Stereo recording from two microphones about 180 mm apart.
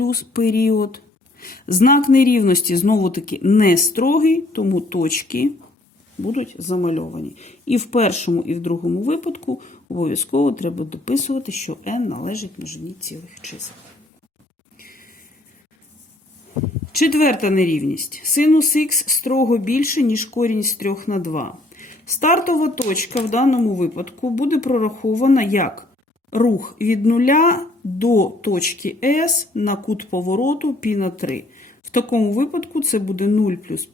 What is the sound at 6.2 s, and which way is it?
Speech, 40° left (ahead or behind).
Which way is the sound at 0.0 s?
55° left (ahead or behind).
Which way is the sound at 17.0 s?
55° left (ahead or behind).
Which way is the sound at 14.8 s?
55° left (ahead or behind).